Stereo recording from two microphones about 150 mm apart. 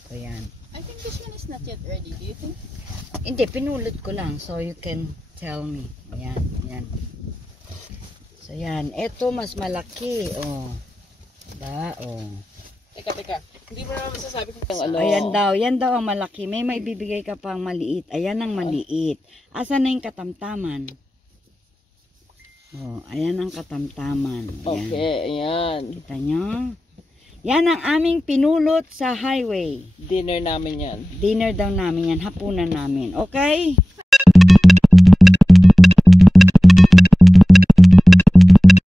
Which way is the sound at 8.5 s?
Centre (ahead or behind).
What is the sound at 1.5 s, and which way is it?
Speech, 70° right (ahead or behind).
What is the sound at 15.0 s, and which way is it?
Speech, centre (ahead or behind).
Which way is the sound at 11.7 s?
10° right (ahead or behind).